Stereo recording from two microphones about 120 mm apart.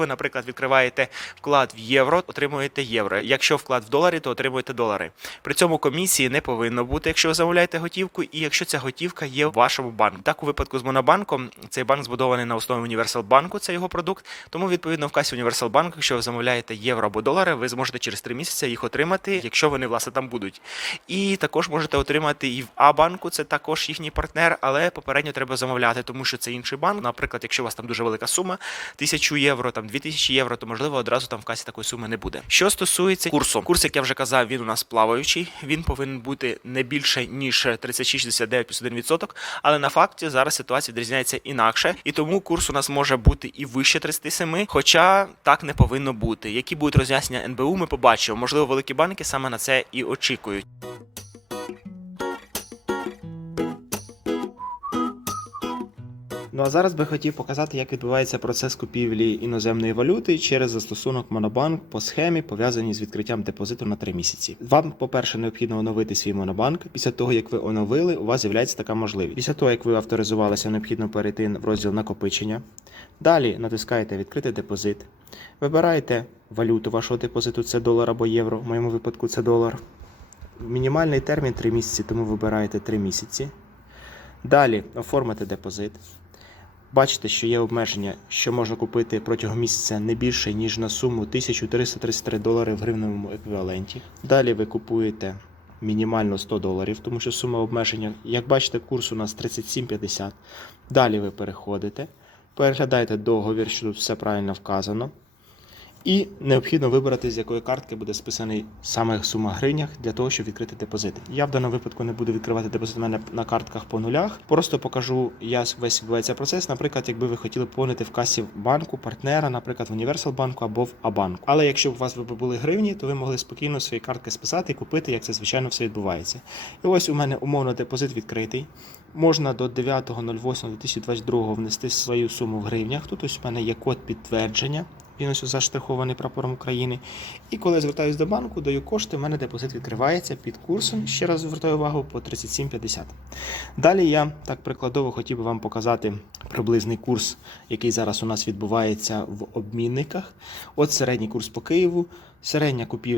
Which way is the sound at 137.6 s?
70° left (ahead or behind).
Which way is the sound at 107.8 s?
70° left (ahead or behind).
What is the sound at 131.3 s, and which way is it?
Speech, 40° left (ahead or behind).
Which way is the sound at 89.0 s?
10° left (ahead or behind).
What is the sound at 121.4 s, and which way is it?
A man's voice, 55° left (ahead or behind).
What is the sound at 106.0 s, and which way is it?
Speech, 40° left (ahead or behind).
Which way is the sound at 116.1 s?
50° left (ahead or behind).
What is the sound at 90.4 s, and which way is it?
Speech, 35° left (ahead or behind).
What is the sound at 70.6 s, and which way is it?
Speech, 20° left (ahead or behind).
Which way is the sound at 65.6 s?
35° left (ahead or behind).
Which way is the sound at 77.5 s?
40° left (ahead or behind).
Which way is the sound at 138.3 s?
55° left (ahead or behind).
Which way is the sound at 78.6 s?
15° left (ahead or behind).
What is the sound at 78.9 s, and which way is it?
Speech, 40° left (ahead or behind).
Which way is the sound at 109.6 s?
40° left (ahead or behind).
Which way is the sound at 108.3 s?
30° left (ahead or behind).